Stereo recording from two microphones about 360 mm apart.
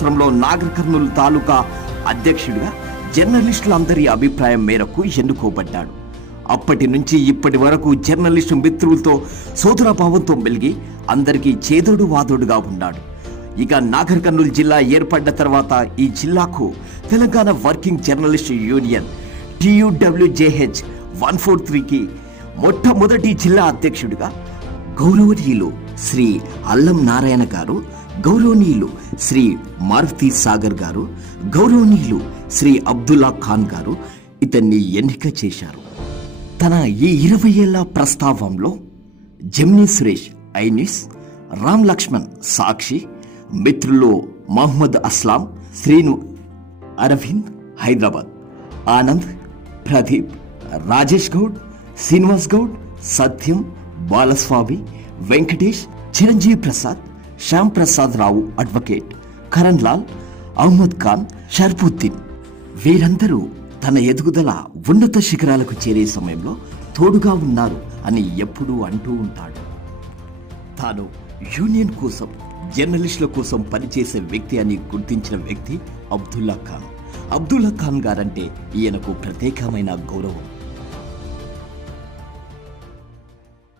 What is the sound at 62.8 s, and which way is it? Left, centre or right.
A man's voice, right.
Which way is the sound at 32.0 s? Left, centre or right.
Right.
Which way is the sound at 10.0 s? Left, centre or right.
Right.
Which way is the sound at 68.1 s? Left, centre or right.
Right.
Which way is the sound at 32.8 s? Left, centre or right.
Right.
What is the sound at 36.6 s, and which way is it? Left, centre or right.
Speech, right.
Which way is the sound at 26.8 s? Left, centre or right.
Right.